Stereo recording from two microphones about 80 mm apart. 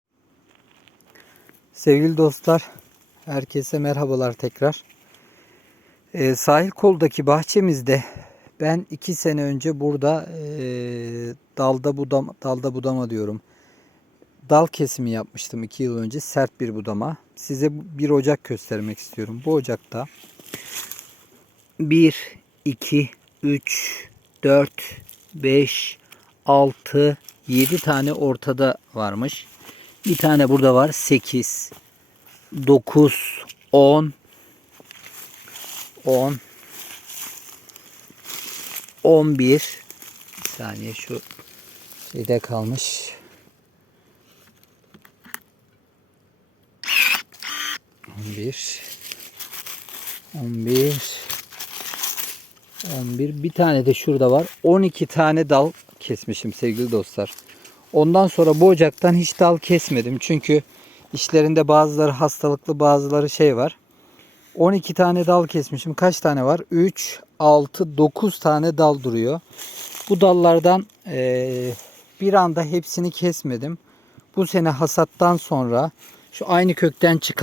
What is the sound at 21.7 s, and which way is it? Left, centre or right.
Speech, centre.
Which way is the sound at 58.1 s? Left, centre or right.
Centre.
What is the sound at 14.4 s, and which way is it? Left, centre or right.
Speech, left.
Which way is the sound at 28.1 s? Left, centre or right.
Left.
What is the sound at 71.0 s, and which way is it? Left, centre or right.
Speech, left.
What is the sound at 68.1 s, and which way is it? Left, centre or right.
Speech, left.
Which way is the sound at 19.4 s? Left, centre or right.
Left.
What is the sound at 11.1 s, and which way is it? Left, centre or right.
Speech, left.